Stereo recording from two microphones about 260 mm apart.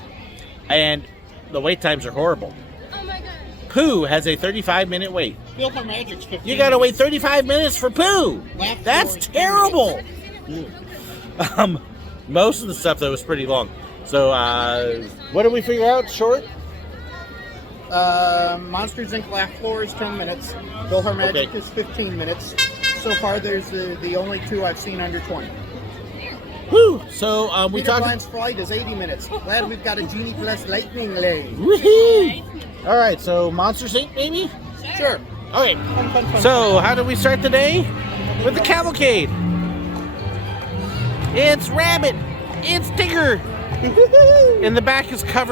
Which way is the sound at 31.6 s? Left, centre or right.
Centre.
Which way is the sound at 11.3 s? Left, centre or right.
Centre.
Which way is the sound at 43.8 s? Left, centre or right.
Right.